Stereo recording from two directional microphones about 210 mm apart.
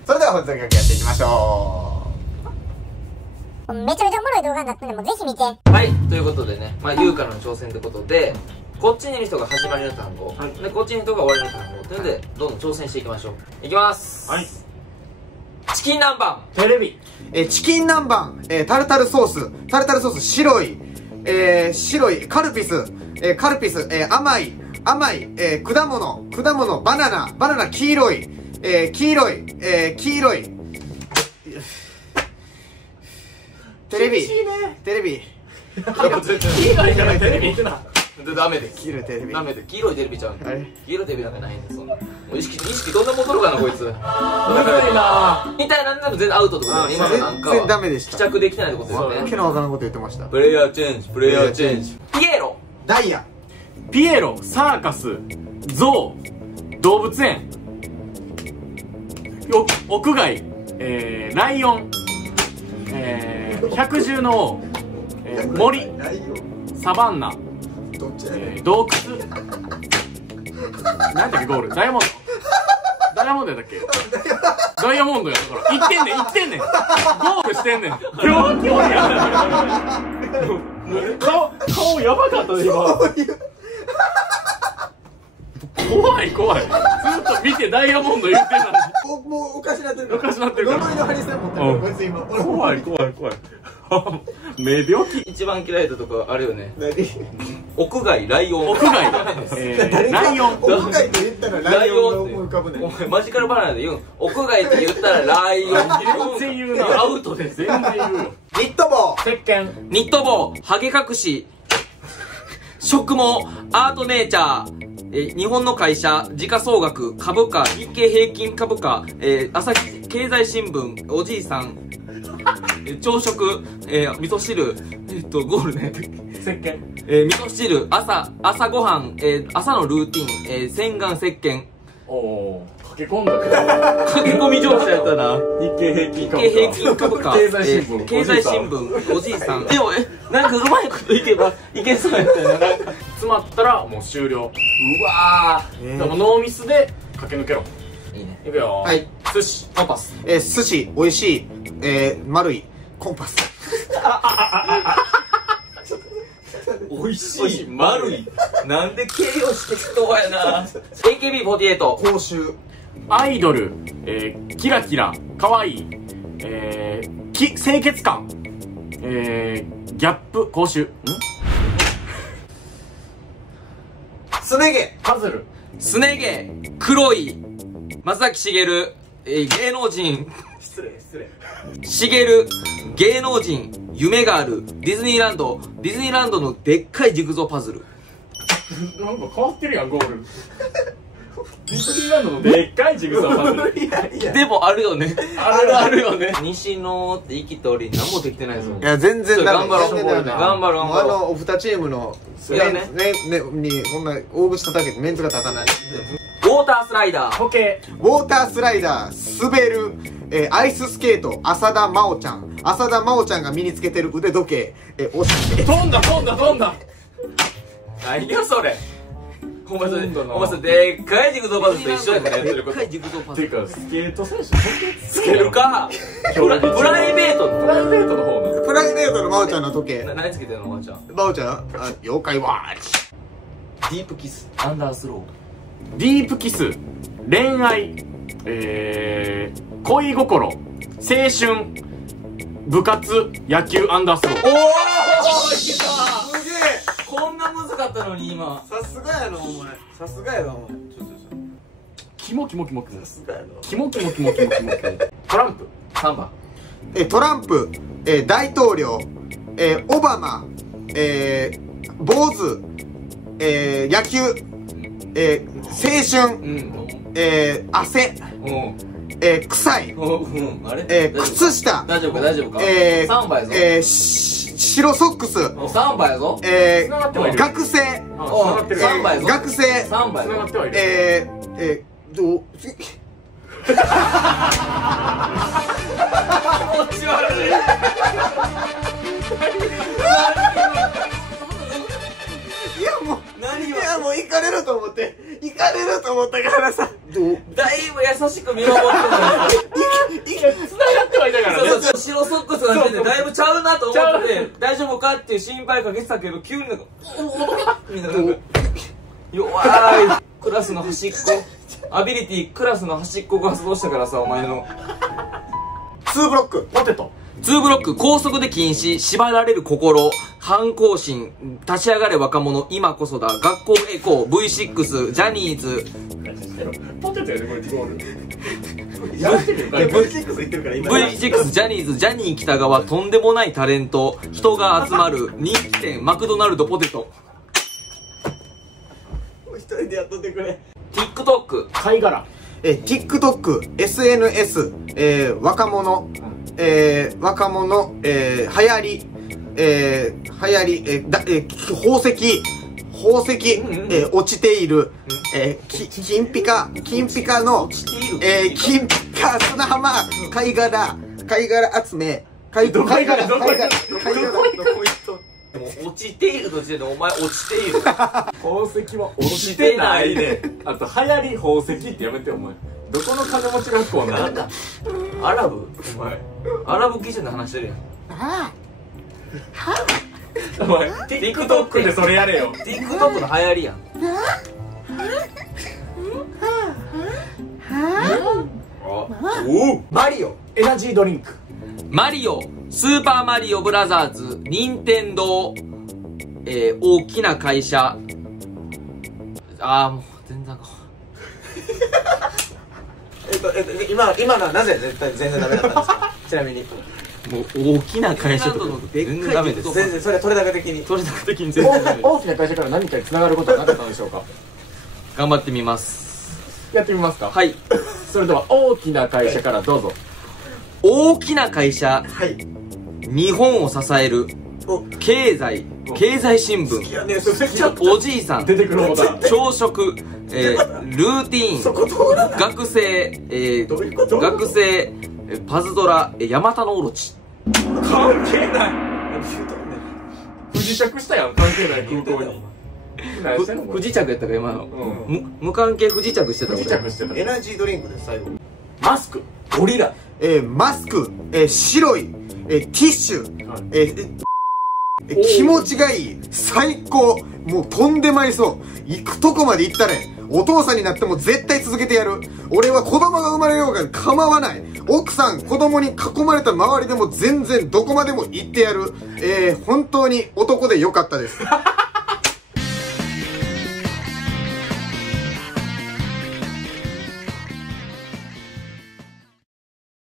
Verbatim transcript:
それでは本日の企画やっていきましょう。めちゃめちゃおもろい動画になったんで、もうぜひ見て。はい、ということでね、まあ、優香の挑戦ということで、こっちにいる人が始まりの単語、はい、で、こっちにいる人が終わりの単語というので、どんどん挑戦していきましょう。いきます。はい。チキン南蛮。テレビ。えー、チキン南蛮。えー、タルタルソース。タルタルソース、白い。えー、白い。カルピス。えー、カルピス。えー、甘い。甘い。えー、果物。果物。バナナ。バナナ、黄色い。えー、黄色い。えー、黄色い。テレビ。テレビ。黄色いじゃない、テレビってな。ダメで黄色いテレビダメで黄色いテレビちゃう。あれ黄色いテレビなんかないんで、そんな意識意識どんな戻るかなこいつ。だからみたいなんでも全然アウトってことで、今のなんか全然ダメでした。帰着できてないってことですよね。けのわからんこと言ってました。プレイヤーチェンジ、プレイヤーチェンジ。ピエロ、ダイヤ。ピエロ、サーカス、ゾウ、動物園、屋外、えー、ライオン、えー、百獣の王、えー、森、サバンナ、えー、洞窟。なんだっけゴール、ダイヤモンド。ダイヤモンドやったっけ。ダイヤモンドやだから行ってんねん行ってんねん、ゴールしてんねん。キョロキョロやん。顔顔やばかったね今。怖い怖い、ずっと見てダイヤモンド言ってたのにもうおかしなってる、おかしなってるから呪いのハリセン持ってるこいつ今。怖い怖い怖い。目病気。一番嫌いだとかあるよね。屋外ライオン。屋外ライオン。屋外と言ったらライオンが思い浮かぶね。お前マジカルバナナで言う。屋外って言ったらライオン。全然言うな。アウトで全然言うよ。ニット帽。石鹸。ニット帽。ハゲ隠し。植毛。アートネイチャー。え日本の会社、時価総額、株価、日経平均株価、えー、朝日経済新聞、おじいさん、え朝食、えー、味噌汁、えー、っと、ゴールね。石鹸。えー、味噌汁、朝、朝ごはん、えー、朝のルーティン、えー、洗顔石鹸。おー、駆け込んだけど。駆け込み乗車やったな。日経平均株価。日経平均株価。経済新聞。経済新聞、おじいさん。でも、え、なんかうまいこといけば、いけそうやったよな。なんか詰まったらもう終了。うわー。でもノーミスで駆け抜けろ。いいね。いくよ。はい。寿司。コンパス。えー、寿司、美味しい。えー、丸い。コンパス。美味しい。丸い。なんで形容してきそうやな。エーケービーフォーティーエイト。講習。アイドル。えー、キラキラ。かわいい。えー、き、清潔感。えー、ギャップ。講習。んすね毛。パズル。すね毛。黒い。松崎しげる。えー、芸能人。失礼失礼。しげる。芸能人。夢がある。ディズニーランド。ディズニーランドのでっかいジグゾーパズル。なんか変わってるやんゴール。ディズニーランドのでっかいジグソーパズル。いやいやでもあるよね。あるあるよね。西野って生きとり何もできてないですもん。いや全然頑張ろう頑張ろう。あのお二チームのねねにこんな大口叩けてメンツが立たない。ウォータースライダー。時計。ウォータースライダー。滑る。えアイススケート。浅田真央ちゃん。浅田真央ちゃんが身につけてる腕時計。えおし飛んだ飛んだ飛んだ。何やそれ。お前それ、お前それでっかいジグゾーパズルと一緒やからやってること。でっかいジグゾーパズル。ていうか、スケート選手、つけるかプライベートの、プライベートの方の。プライベートの真央ちゃんの時計。何つけてんの真央ちゃん。真央ちゃんあ、妖怪ワーチ。ディープキス。アンダースロー。ディープキス。恋愛。えー、恋心。青春。部活。野球。アンダースロー。おーいったすげえこんな難かったのに今。さすがやなお前。さすがやなお前。ちょっと キモキモキモキモキモキモキモキモキモキトランプさんばん。えトランプ、えー、大統領、えー、オバマ、えー、坊主、えー、野球、えー、青春、うん、えー、汗、うん、えー、臭い、うん、あれえー、靴下、大丈夫か大丈夫か、えー、さんばんやぞ、えー、白ソックス、さんばんやぞ、えー、学生、さんばんやぞ、学生、さんばんやぞ、えー、えー、どう気持ち悪い。いやもう何いやもう行かれると思って行かれると思ったからさ、だいぶ優しく見守ってたのに繋がってはいたからね。そうそう、白ソックスが出てだいぶちゃうなと思って大丈夫かっていう心配かけてたけど、急になんかみんななんか弱いクラスの端っこアビリティクラスの端っこが発動したからさ、お前のツーブロックポテトツーブロック高速で禁止、縛られる心、反抗心、立ち上がれ若者、今こそだ、学校へ行こう、ブイシックス、ジャニーズ。ポテトやでこれゴール。やってるよ。ブイシックス言ってるから今。ブイシックス、ジャニーズ、ジャニー北川、とんでもないタレント、人が集まる人気店、マクドナルドポテト。もう一人でやっとってくれ。TikTok、貝殻。え、TikTok、エスエヌエス、えー、若者、えー、若者、えー、流行り、えー、流行り、えー、だ、えー、宝石、宝石、えー、落ちている、えー、き、金ピカ、金ピカの、えー、金ピカ、砂浜、貝殻、貝殻集め、貝殻、貝殻、貝殻、貝殻、もう落ちているとしてお前落ちている。宝石は落ちてないで。あと流行り宝石ってやめてお前。どこの金持ち学校なんだ。アラブお前アラブ基準で話してるやん。ああお前 TikTok でそれやれよ。 TikTok の流行りやん。マリオエナジードリンク。マリオスーパーマリオブラザーズ、任天堂、えー、大きな会社。ああ、もう全然あかん。えっと、えっと、今、今のはなぜ絶対全然ダメだったんですか。ちなみに。もう大きな会社とか全然ダメです。全然それは取れ高的に。取れ高的に全然ダメです。大きな会社から何かに繋がることはなかったのでしょうか。頑張ってみます。やってみますか。はい。それでは大きな会社からどうぞ。大きな会社。はい。日本を支える経済経済新聞、おじいさん、朝食、えー、ルーティーン、学生、えー、学生、パズドラ、ヤマタノオロチ。関係ない。不時着したやん、関係ない空港に。不時着やったか今の。無関係不時着してた。不時着してた。エナジードリンクです最後。マスク、ゴリラ。えー、マスク、えー、白い。えー、ティッシュ、はい、えー、えー、気持ちがいい、最高、もうとんでまいそう、行くとこまで行ったね。お父さんになっても絶対続けてやる。俺は子供が生まれようが構わない。奥さん、子供に囲まれた周りでも全然どこまでも行ってやる。えー、本当に男でよかったです。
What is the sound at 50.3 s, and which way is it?
A man's voice, 10° left (ahead or behind).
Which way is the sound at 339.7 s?
10° left (ahead or behind).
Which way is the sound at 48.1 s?
10° left (ahead or behind).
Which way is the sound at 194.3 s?
5° right (ahead or behind).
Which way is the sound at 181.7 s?
5° right (ahead or behind).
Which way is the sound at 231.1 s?
Centre (ahead or behind).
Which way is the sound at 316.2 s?
10° left (ahead or behind).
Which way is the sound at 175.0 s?
Centre (ahead or behind).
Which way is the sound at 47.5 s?
5° right (ahead or behind).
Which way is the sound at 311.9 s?
10° right (ahead or behind).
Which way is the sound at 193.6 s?
10° left (ahead or behind).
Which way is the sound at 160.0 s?
10° right (ahead or behind).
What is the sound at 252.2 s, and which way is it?
Speech, 10° right (ahead or behind).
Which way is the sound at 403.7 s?
10° left (ahead or behind).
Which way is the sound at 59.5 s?
5° right (ahead or behind).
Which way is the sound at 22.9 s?
5° right (ahead or behind).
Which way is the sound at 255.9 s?
Centre (ahead or behind).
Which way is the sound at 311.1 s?
25° right (ahead or behind).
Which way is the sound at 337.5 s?
Centre (ahead or behind).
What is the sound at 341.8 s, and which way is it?
Speech, 15° right (ahead or behind).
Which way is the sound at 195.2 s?
15° left (ahead or behind).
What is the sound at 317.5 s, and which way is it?
Speech, 5° right (ahead or behind).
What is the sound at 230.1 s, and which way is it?
Speech, 10° left (ahead or behind).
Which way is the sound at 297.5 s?
10° right (ahead or behind).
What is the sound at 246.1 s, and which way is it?
Clapping, centre (ahead or behind).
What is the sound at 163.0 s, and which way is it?
Speech, 10° right (ahead or behind).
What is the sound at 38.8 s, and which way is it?
Speech, 5° right (ahead or behind).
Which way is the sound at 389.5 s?
15° left (ahead or behind).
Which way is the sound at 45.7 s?
10° left (ahead or behind).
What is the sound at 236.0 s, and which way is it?
Speech, 5° right (ahead or behind).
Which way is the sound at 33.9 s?
5° right (ahead or behind).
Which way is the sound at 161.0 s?
5° left (ahead or behind).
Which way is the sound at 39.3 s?
10° left (ahead or behind).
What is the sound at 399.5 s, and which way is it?
A man's voice, 5° right (ahead or behind).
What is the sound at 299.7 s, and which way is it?
Speech, 25° right (ahead or behind).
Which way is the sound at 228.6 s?
5° right (ahead or behind).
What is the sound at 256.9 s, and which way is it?
Speech, 5° right (ahead or behind).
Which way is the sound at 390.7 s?
15° right (ahead or behind).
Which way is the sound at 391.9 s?
5° right (ahead or behind).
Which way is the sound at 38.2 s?
10° left (ahead or behind).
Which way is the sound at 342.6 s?
5° right (ahead or behind).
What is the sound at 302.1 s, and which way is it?
A man's voice, 10° right (ahead or behind).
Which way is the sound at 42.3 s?
5° left (ahead or behind).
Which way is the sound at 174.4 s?
10° left (ahead or behind).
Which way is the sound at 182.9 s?
5° right (ahead or behind).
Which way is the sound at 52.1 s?
Centre (ahead or behind).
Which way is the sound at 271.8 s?
15° right (ahead or behind).